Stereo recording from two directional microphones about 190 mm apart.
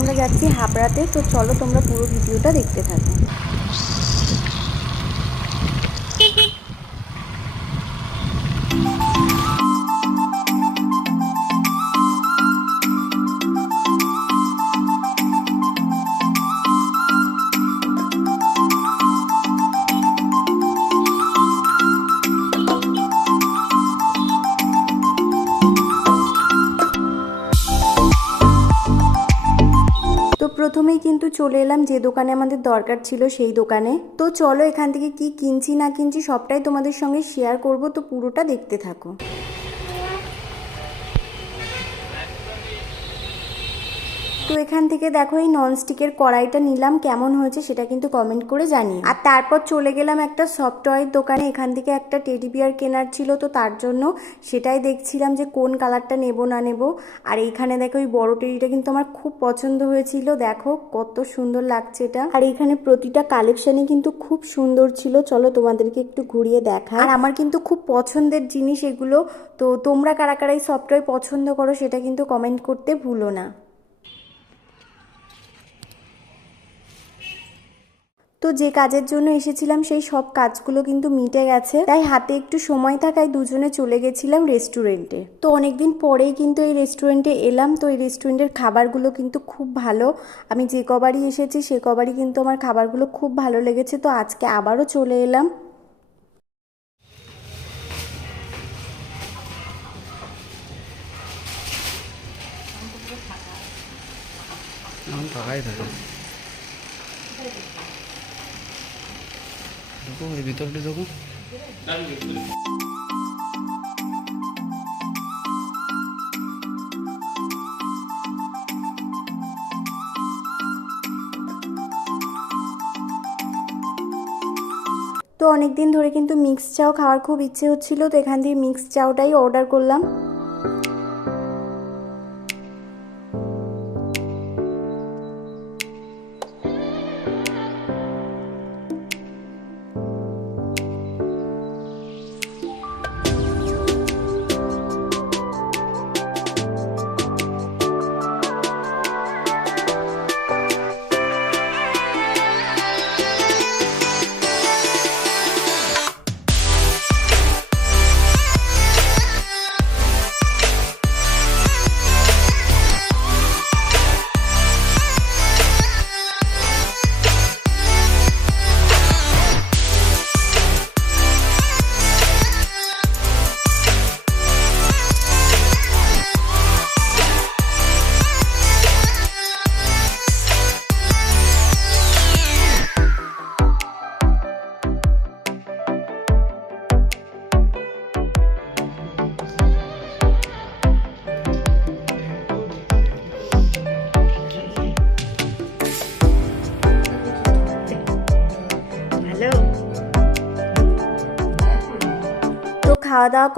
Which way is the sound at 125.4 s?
15° left (ahead or behind).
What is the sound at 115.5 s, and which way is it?
Music, centre (ahead or behind).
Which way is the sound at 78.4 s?
20° left (ahead or behind).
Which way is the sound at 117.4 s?
Centre (ahead or behind).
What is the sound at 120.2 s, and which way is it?
Music, centre (ahead or behind).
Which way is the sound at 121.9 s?
Centre (ahead or behind).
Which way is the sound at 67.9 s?
15° left (ahead or behind).